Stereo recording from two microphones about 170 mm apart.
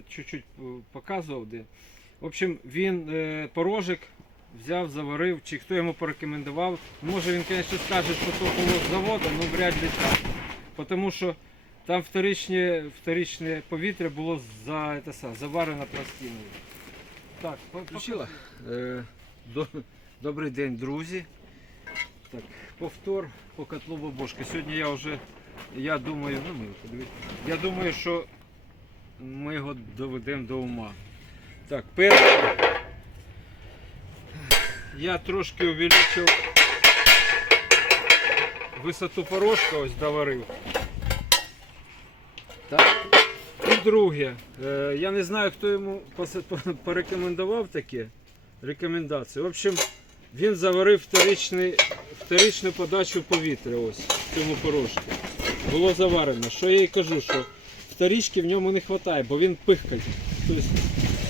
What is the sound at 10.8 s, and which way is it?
Speech, 5° left (ahead or behind).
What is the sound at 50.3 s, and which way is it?
Speech, 15° left (ahead or behind).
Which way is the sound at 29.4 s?
5° right (ahead or behind).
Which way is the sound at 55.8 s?
35° left (ahead or behind).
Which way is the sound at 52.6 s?
30° left (ahead or behind).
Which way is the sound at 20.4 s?
Centre (ahead or behind).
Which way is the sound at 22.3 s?
5° right (ahead or behind).